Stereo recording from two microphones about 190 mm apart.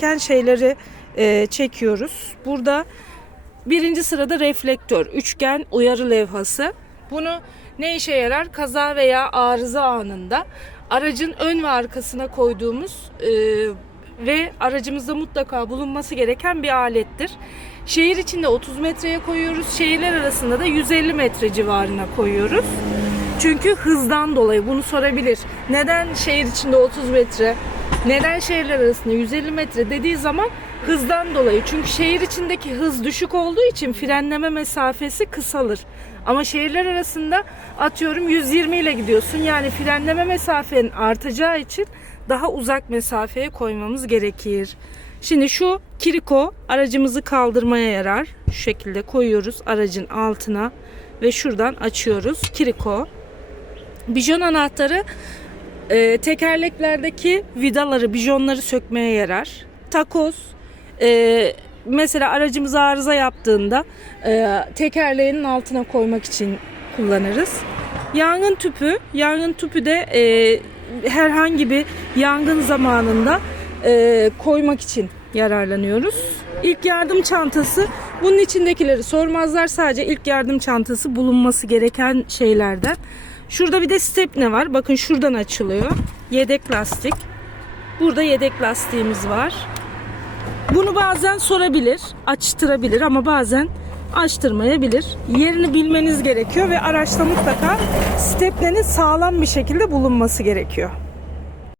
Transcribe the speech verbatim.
gereken şeyleri e, çekiyoruz. Burada birinci sırada reflektör, üçgen uyarı levhası. Bunu ne işe yarar? Kaza veya arıza anında aracın ön ve arkasına koyduğumuz e, ve aracımızda mutlaka bulunması gereken bir alettir. Şehir içinde otuz metreye koyuyoruz. Şehirler arasında da yüz elli metre civarına koyuyoruz. Çünkü hızdan dolayı bunu sorabilir. Neden şehir içinde otuz metre? Neden şehirler arasında yüz elli metre dediği zaman hızdan dolayı. Çünkü şehir içindeki hız düşük olduğu için frenleme mesafesi kısalır. Ama şehirler arasında atıyorum yüz yirmi ile gidiyorsun. Yani frenleme mesafenin artacağı için daha uzak mesafeye koymamız gerekir. Şimdi şu kiriko aracımızı kaldırmaya yarar. Şu şekilde koyuyoruz aracın altına ve şuradan açıyoruz. Kiriko. Bijon anahtarı e, tekerleklerdeki vidaları, bijonları sökmeye yarar. Takoz e, mesela aracımız arıza yaptığında e, tekerleğinin altına koymak için kullanırız. Yangın tüpü, yangın tüpü de e, herhangi bir yangın zamanında e, koymak için yararlanıyoruz. İlk yardım çantası, bunun içindekileri sormazlar, sadece ilk yardım çantası bulunması gereken şeylerden. Şurada bir de stepne var. Bakın şuradan açılıyor. Yedek lastik. Burada yedek lastiğimiz var. Bunu bazen sorabilir, açtırabilir ama bazen açtırmayabilir. Yerini bilmeniz gerekiyor ve araçta mutlaka stepnenin sağlam bir şekilde bulunması gerekiyor.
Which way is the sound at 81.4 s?
15° left (ahead or behind).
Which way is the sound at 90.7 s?
20° left (ahead or behind).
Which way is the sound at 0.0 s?
Centre (ahead or behind).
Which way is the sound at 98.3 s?
15° left (ahead or behind).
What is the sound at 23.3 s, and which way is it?
Speech, 15° left (ahead or behind).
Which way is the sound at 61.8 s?
10° left (ahead or behind).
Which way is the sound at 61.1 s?
5° left (ahead or behind).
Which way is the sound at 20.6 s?
5° left (ahead or behind).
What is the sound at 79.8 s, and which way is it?
Speech, 10° left (ahead or behind).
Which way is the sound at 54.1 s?
Centre (ahead or behind).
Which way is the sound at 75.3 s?
20° left (ahead or behind).